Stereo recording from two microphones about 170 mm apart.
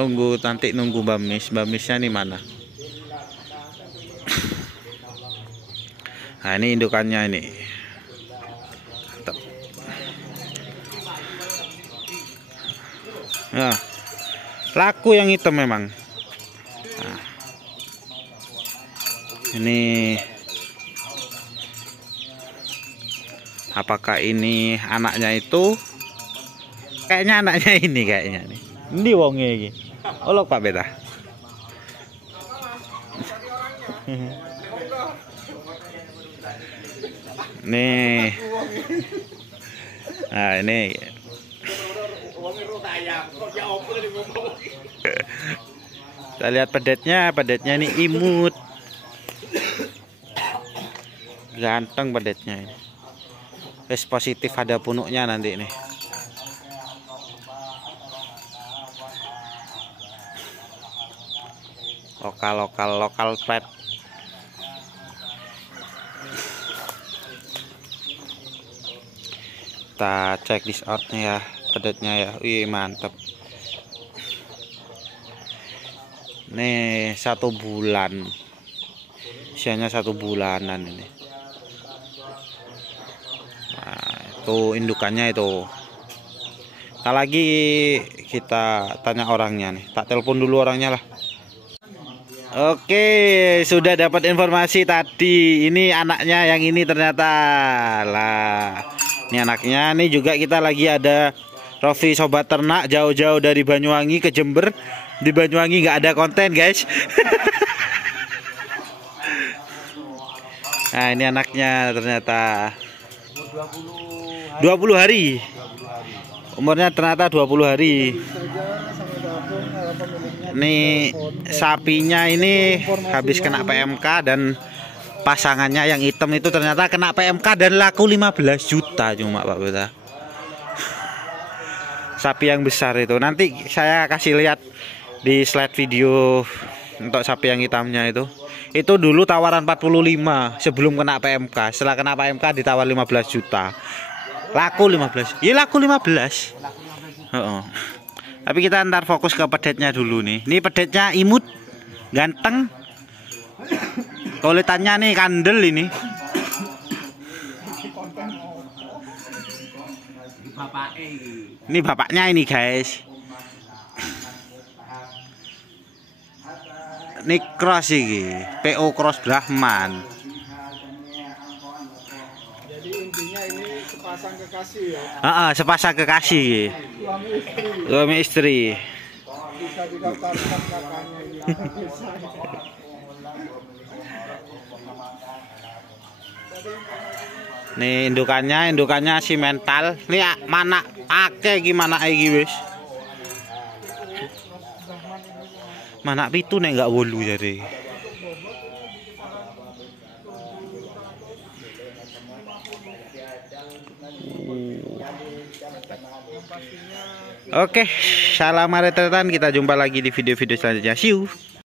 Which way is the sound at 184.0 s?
5° right (ahead or behind).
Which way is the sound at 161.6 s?
5° left (ahead or behind).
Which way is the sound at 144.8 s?
10° left (ahead or behind).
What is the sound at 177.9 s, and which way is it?
Speech, 5° left (ahead or behind).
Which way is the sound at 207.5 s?
10° left (ahead or behind).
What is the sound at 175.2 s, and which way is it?
A man's voice, 10° left (ahead or behind).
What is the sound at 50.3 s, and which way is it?
Chicken, 85° left.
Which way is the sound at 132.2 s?
5° left (ahead or behind).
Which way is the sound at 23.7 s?
Centre (ahead or behind).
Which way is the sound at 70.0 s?
5° left (ahead or behind).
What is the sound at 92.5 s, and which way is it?
Speech, 5° left (ahead or behind).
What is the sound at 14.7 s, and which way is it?
Speech, 5° right (ahead or behind).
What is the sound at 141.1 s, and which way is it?
A man's voice, 5° right (ahead or behind).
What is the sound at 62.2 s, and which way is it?
Speech, centre (ahead or behind).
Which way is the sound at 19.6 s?
10° left (ahead or behind).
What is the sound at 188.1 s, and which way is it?
Speech, 5° left (ahead or behind).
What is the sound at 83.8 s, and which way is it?
Speech, 5° left (ahead or behind).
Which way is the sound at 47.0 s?
10° left (ahead or behind).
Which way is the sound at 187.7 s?
Centre (ahead or behind).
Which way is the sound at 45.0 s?
10° left (ahead or behind).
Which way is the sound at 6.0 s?
10° left (ahead or behind).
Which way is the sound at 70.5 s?
10° left (ahead or behind).